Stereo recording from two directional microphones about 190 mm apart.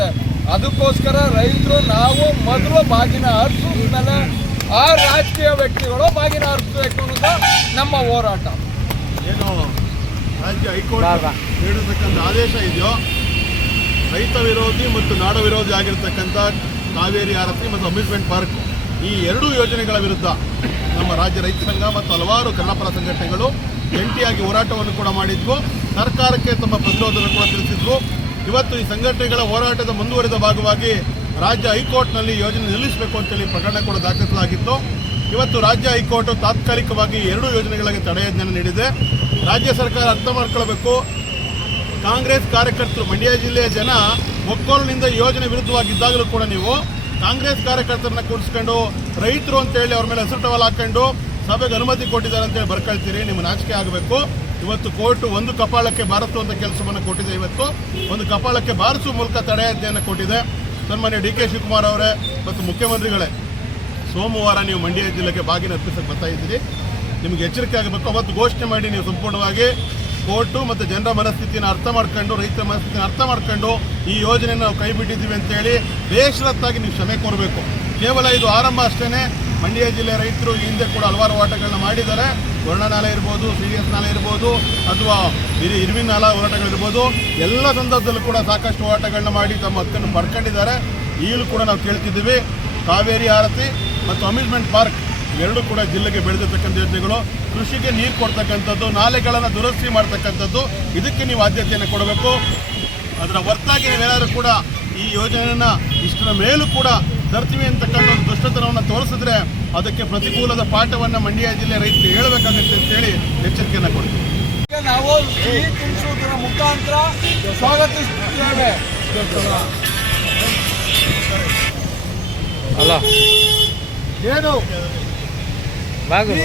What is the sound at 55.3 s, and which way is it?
Speech, centre (ahead or behind).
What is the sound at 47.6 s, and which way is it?
Speech, 25° left (ahead or behind).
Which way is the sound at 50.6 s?
25° left (ahead or behind).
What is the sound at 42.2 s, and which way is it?
Speech, 25° left (ahead or behind).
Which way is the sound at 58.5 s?
25° left (ahead or behind).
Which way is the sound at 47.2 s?
Centre (ahead or behind).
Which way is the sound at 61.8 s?
25° left (ahead or behind).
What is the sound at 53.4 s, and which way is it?
Speech, 25° left (ahead or behind).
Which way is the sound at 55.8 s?
25° left (ahead or behind).